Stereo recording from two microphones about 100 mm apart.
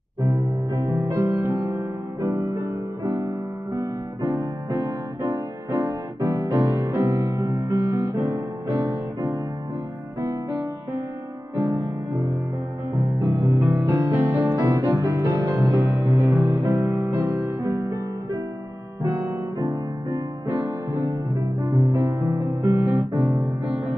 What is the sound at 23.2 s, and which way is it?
Music, 15° right (ahead or behind).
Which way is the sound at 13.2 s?
25° right (ahead or behind).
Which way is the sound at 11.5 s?
40° right (ahead or behind).